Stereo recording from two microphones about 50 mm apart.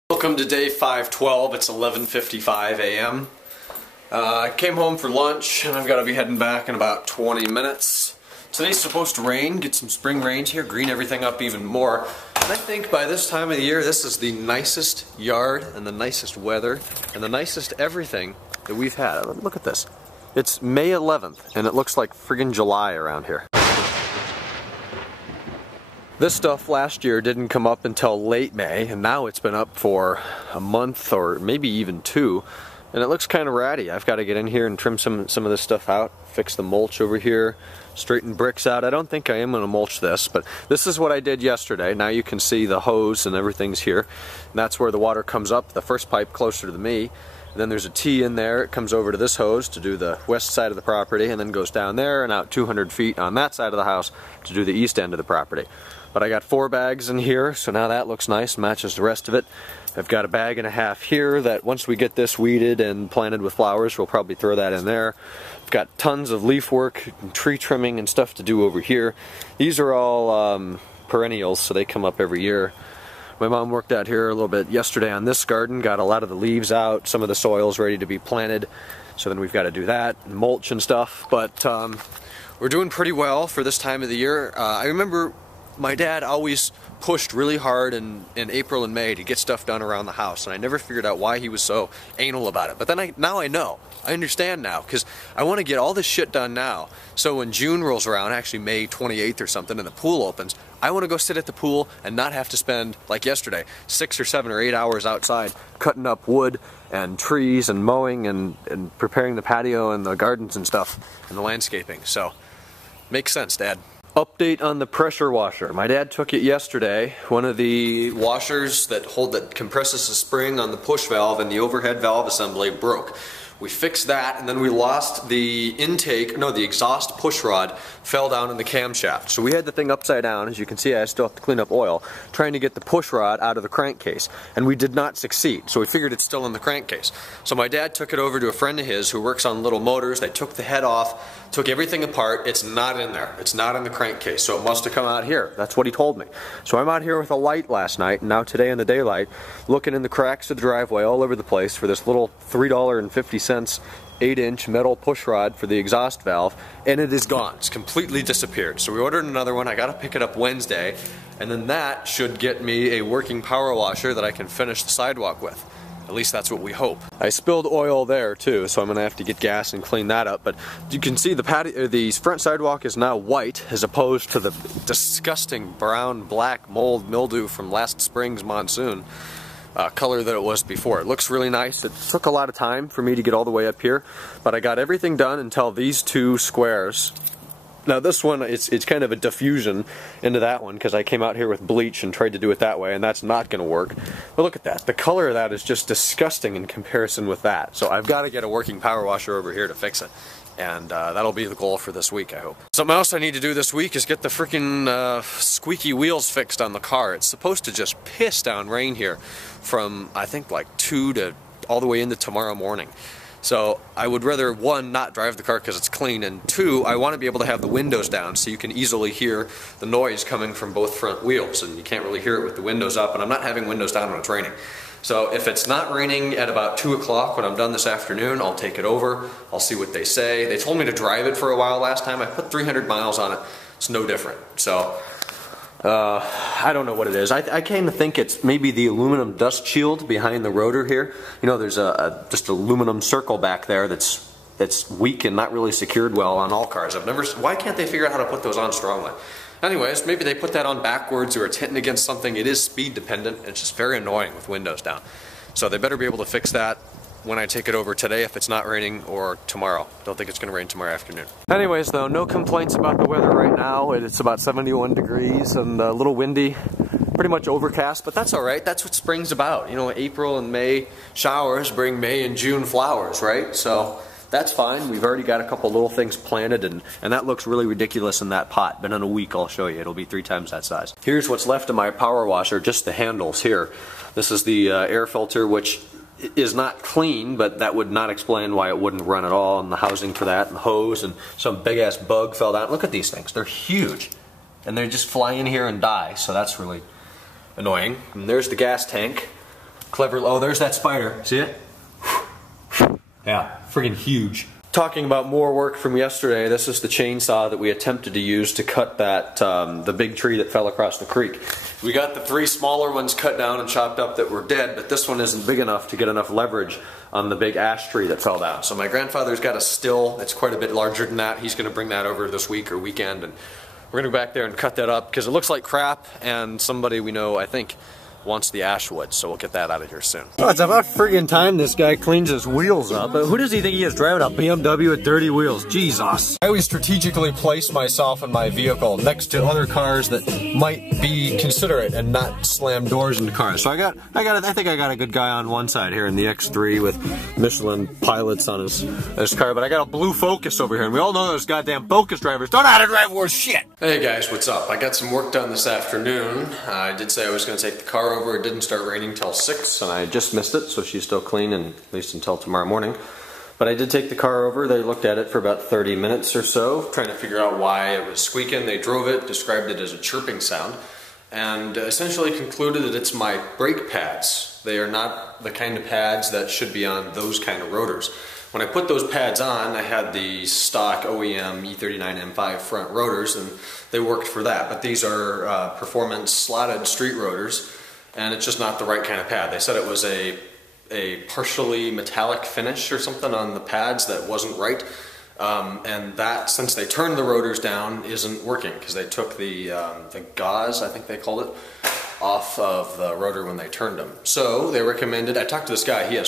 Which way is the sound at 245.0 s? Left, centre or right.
Right.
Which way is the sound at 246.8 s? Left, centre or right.
Centre.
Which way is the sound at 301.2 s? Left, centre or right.
Centre.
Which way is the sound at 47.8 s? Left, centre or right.
Centre.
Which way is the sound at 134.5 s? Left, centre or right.
Centre.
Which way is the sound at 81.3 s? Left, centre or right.
Centre.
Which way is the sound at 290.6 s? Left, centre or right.
Centre.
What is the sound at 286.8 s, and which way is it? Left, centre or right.
A man's voice, right.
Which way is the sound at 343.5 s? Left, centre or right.
Right.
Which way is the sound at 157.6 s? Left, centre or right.
Centre.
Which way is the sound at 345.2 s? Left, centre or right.
Right.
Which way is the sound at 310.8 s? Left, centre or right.
Right.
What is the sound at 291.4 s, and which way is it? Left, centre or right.
Speech, centre.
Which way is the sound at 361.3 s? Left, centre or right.
Left.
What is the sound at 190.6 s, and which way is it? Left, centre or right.
Speech, right.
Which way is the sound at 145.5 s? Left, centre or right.
Centre.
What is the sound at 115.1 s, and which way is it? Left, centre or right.
Speech, right.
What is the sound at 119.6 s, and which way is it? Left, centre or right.
Speech, centre.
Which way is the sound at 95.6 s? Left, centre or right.
Centre.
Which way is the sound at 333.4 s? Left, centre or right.
Centre.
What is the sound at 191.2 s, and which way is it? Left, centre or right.
Speech, right.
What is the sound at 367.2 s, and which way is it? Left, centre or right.
Speech, centre.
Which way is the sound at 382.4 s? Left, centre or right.
Centre.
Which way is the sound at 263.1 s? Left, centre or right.
Right.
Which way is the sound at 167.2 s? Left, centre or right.
Centre.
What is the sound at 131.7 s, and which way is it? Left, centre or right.
Speech, centre.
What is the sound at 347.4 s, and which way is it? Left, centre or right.
Speech, right.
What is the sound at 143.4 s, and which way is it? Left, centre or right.
Speech, centre.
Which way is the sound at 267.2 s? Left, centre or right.
Right.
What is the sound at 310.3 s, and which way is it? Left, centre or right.
Speech, right.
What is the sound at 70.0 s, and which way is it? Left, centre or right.
Speech, centre.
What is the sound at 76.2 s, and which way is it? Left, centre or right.
Speech, right.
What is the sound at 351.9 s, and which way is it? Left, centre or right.
Speech, centre.